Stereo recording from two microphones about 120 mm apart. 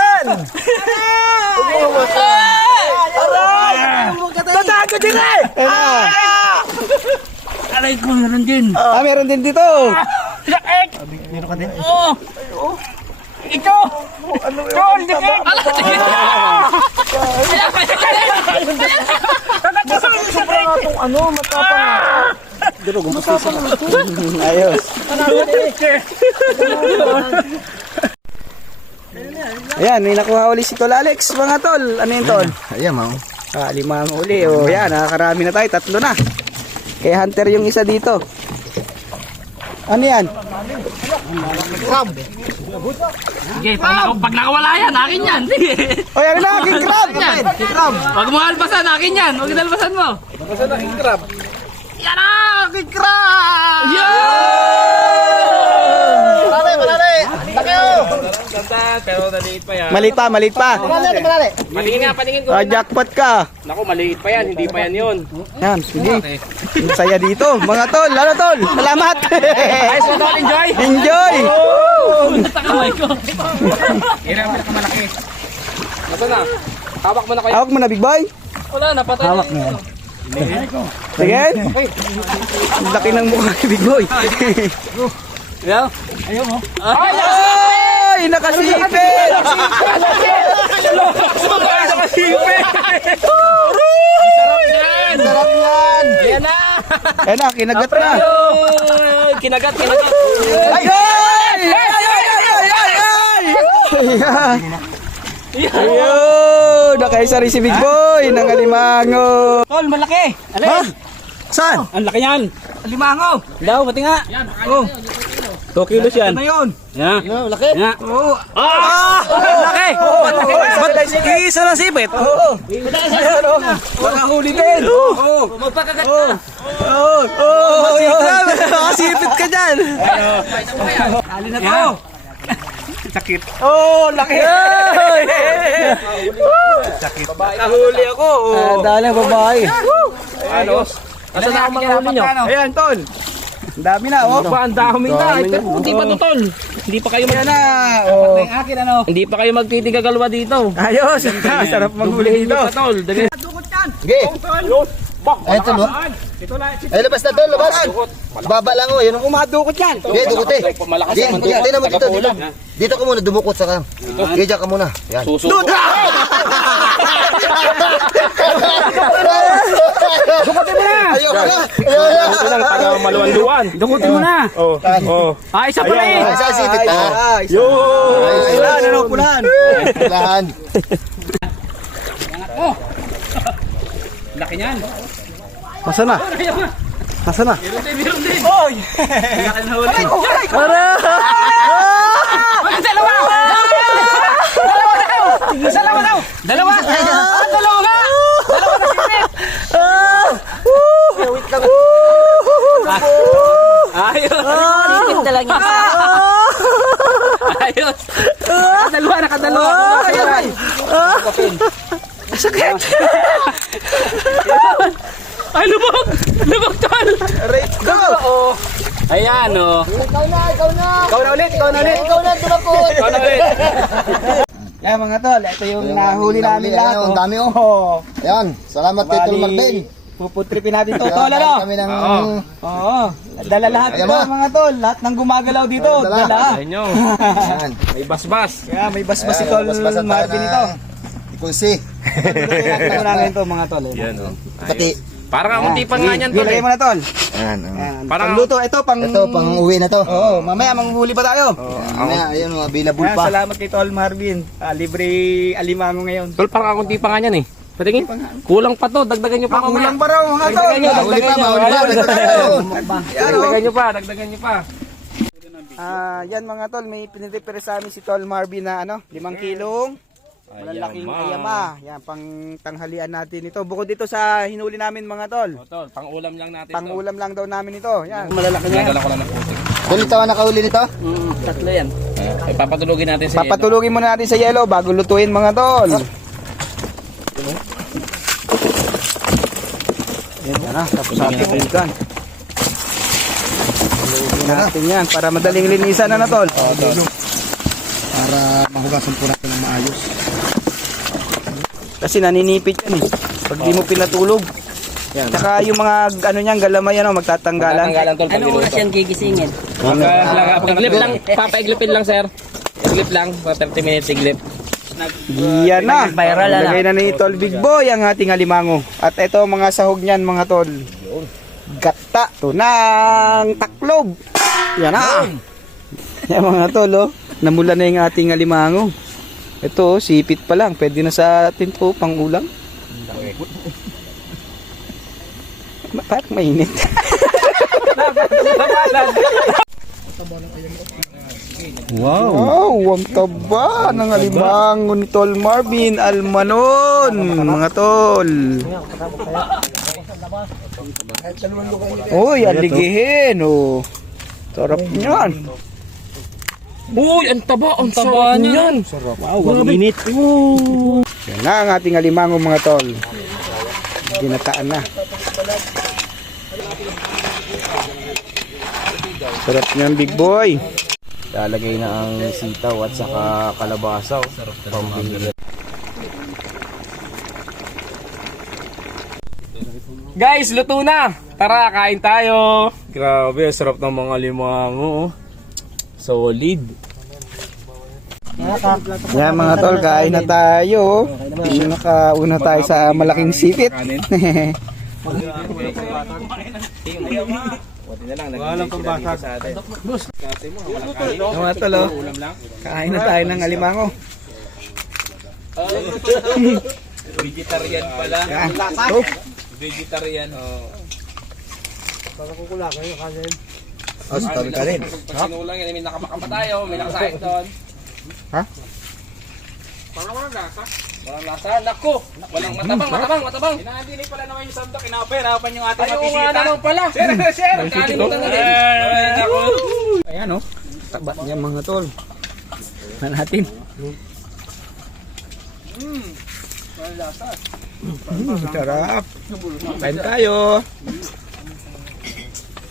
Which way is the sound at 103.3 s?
75° left (ahead or behind).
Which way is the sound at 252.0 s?
40° left (ahead or behind).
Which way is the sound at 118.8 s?
15° right (ahead or behind).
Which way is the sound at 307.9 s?
55° right (ahead or behind).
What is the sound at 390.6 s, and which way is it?
Speech, 60° left (ahead or behind).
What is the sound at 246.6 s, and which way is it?
Speech, 25° right (ahead or behind).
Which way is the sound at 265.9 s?
20° right (ahead or behind).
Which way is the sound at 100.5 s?
20° right (ahead or behind).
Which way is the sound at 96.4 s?
45° right (ahead or behind).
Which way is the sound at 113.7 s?
10° left (ahead or behind).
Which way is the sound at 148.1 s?
20° right (ahead or behind).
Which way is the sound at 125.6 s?
30° left (ahead or behind).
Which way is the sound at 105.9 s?
5° right (ahead or behind).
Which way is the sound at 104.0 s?
30° left (ahead or behind).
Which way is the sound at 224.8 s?
40° right (ahead or behind).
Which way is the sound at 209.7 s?
20° right (ahead or behind).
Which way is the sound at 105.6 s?
25° right (ahead or behind).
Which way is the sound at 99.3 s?
80° right.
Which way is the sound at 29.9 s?
25° right (ahead or behind).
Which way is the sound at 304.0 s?
10° left (ahead or behind).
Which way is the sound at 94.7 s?
50° right (ahead or behind).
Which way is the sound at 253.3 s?
15° right (ahead or behind).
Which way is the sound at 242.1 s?
25° right (ahead or behind).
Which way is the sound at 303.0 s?
20° left (ahead or behind).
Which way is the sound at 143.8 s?
25° right (ahead or behind).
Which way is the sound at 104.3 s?
15° left (ahead or behind).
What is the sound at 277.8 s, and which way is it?
Speech, 10° left (ahead or behind).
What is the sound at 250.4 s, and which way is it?
A man's voice, 40° right (ahead or behind).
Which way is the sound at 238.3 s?
20° right (ahead or behind).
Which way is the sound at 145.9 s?
60° right (ahead or behind).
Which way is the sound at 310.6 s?
45° right (ahead or behind).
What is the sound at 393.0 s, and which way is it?
Speech, 15° right (ahead or behind).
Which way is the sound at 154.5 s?
30° right (ahead or behind).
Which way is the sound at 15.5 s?
40° right (ahead or behind).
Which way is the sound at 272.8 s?
30° left (ahead or behind).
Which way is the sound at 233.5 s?
40° right (ahead or behind).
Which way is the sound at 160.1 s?
30° right (ahead or behind).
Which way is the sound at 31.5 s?
20° right (ahead or behind).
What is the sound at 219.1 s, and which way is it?
Speech, 35° right (ahead or behind).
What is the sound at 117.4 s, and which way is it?
Speech, 45° left (ahead or behind).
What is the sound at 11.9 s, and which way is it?
Speech, 10° right (ahead or behind).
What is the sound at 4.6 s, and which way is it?
Speech, 15° right (ahead or behind).